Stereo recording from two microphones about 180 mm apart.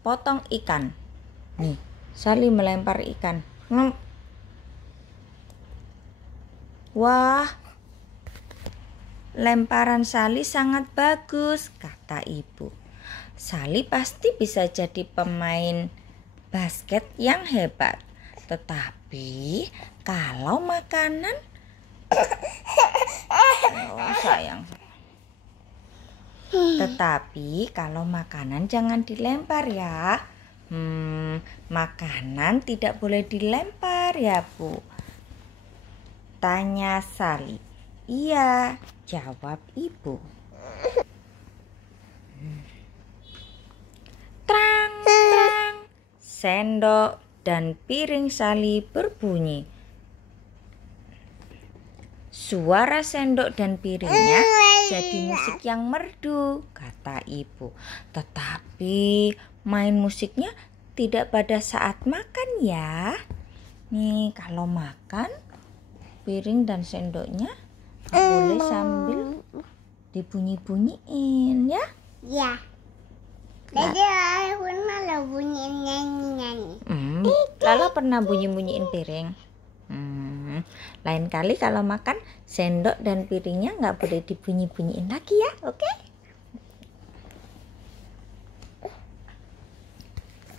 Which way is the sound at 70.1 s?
10° left (ahead or behind).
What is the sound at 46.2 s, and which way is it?
Speech, 10° left (ahead or behind).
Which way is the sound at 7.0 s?
20° left (ahead or behind).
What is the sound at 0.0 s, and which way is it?
A woman's voice, 25° left (ahead or behind).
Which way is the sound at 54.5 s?
50° left (ahead or behind).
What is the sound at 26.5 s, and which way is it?
A child's voice, 15° left (ahead or behind).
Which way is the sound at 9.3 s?
15° left (ahead or behind).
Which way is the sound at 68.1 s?
40° left (ahead or behind).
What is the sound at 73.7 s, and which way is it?
Speech, 5° right (ahead or behind).